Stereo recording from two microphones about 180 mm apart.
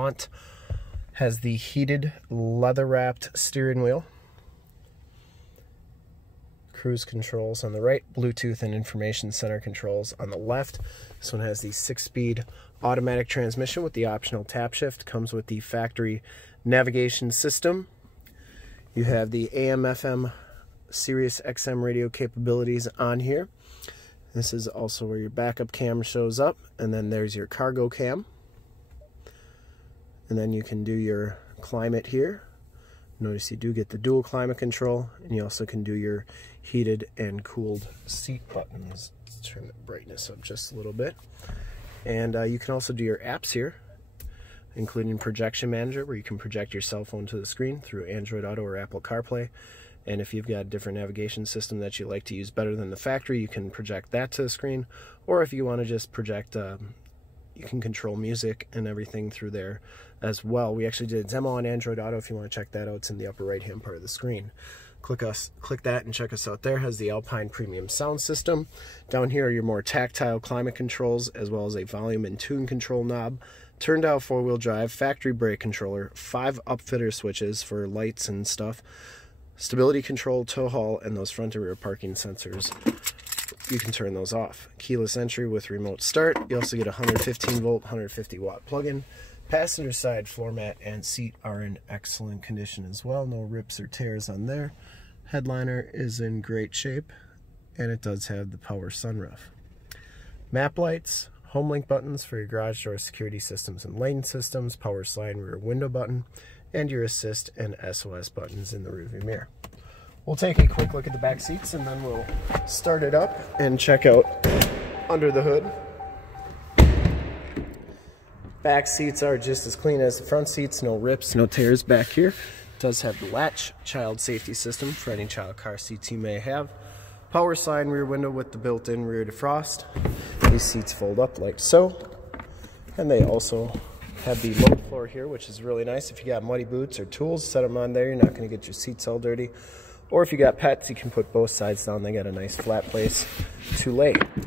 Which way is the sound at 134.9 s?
5° left (ahead or behind).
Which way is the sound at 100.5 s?
5° left (ahead or behind).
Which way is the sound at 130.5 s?
20° left (ahead or behind).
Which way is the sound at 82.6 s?
5° left (ahead or behind).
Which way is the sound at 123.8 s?
Centre (ahead or behind).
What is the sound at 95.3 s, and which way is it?
Speech, 5° right (ahead or behind).